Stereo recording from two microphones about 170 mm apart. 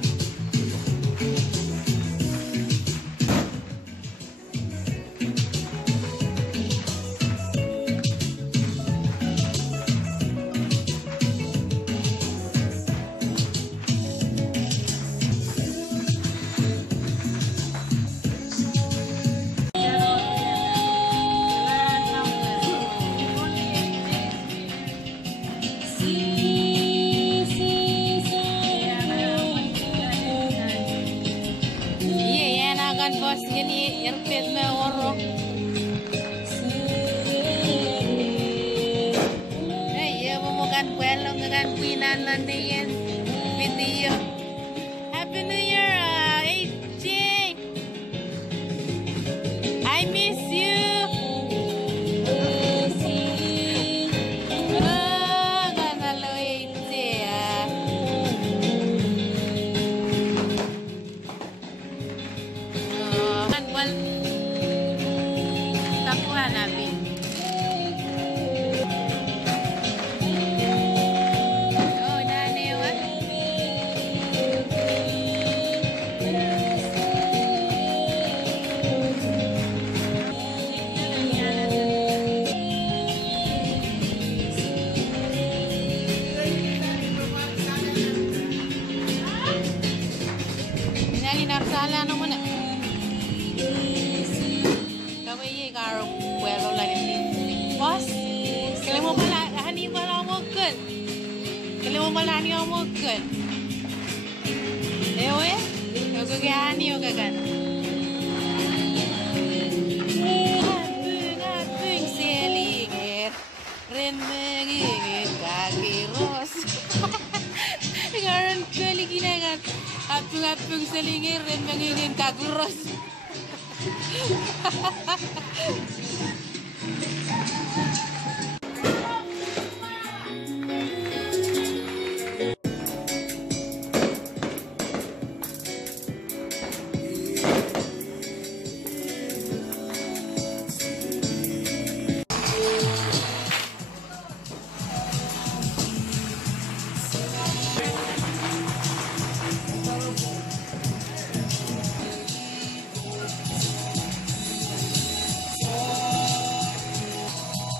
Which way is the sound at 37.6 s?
5° right (ahead or behind).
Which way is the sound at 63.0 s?
5° left (ahead or behind).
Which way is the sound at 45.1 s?
5° left (ahead or behind).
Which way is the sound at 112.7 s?
10° right (ahead or behind).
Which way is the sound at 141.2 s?
Centre (ahead or behind).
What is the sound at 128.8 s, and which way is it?
Music, centre (ahead or behind).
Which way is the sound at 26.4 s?
35° right (ahead or behind).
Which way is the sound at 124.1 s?
Centre (ahead or behind).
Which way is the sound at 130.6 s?
Centre (ahead or behind).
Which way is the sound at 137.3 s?
Centre (ahead or behind).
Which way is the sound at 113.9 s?
5° right (ahead or behind).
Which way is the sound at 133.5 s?
Centre (ahead or behind).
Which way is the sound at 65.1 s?
15° right (ahead or behind).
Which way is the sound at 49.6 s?
5° left (ahead or behind).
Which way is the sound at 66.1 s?
Centre (ahead or behind).